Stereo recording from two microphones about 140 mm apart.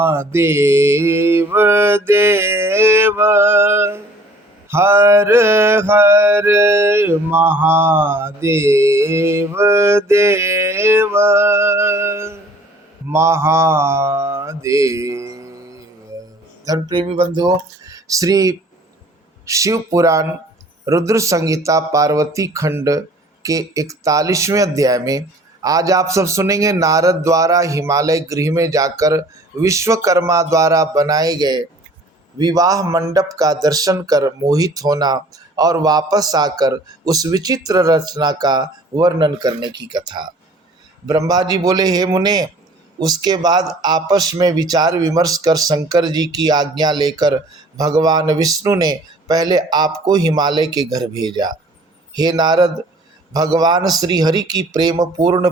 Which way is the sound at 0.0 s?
15° right (ahead or behind).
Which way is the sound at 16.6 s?
30° right (ahead or behind).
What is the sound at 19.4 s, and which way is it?
Speech, 25° right (ahead or behind).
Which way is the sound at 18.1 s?
25° right (ahead or behind).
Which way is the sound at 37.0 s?
25° right (ahead or behind).